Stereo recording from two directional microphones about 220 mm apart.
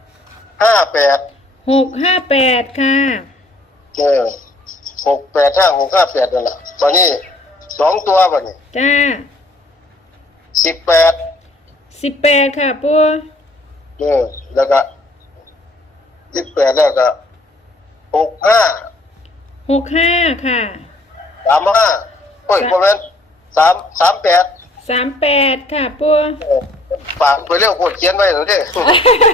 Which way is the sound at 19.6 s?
30° left (ahead or behind).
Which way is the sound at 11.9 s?
30° left (ahead or behind).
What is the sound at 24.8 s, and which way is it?
A woman's voice, 30° left (ahead or behind).